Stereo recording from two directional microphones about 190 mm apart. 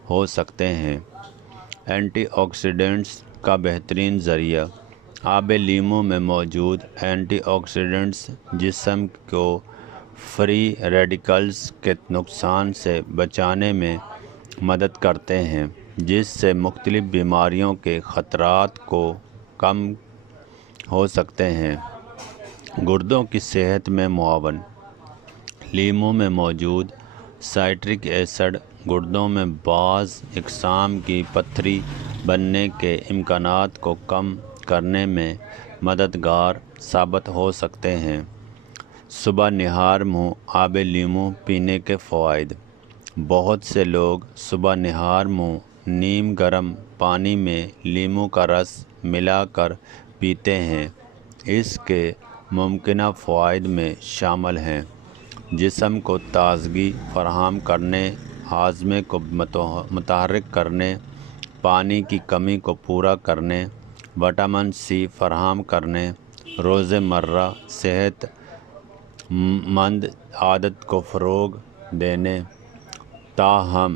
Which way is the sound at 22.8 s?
45° right (ahead or behind).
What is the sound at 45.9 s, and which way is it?
Speech, 45° right (ahead or behind).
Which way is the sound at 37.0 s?
45° right (ahead or behind).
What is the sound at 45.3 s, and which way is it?
Speech, 30° right (ahead or behind).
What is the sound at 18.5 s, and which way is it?
A man's voice, 45° right (ahead or behind).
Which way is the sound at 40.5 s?
45° right (ahead or behind).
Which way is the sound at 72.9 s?
40° right (ahead or behind).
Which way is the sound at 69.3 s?
30° right (ahead or behind).